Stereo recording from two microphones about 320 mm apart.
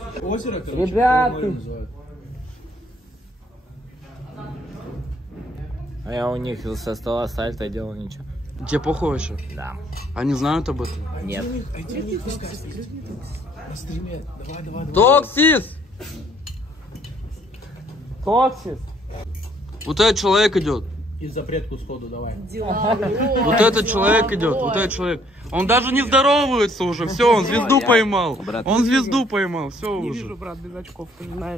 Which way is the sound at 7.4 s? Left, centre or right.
Centre.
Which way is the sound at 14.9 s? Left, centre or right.
Centre.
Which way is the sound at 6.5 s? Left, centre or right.
Centre.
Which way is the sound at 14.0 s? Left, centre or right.
Left.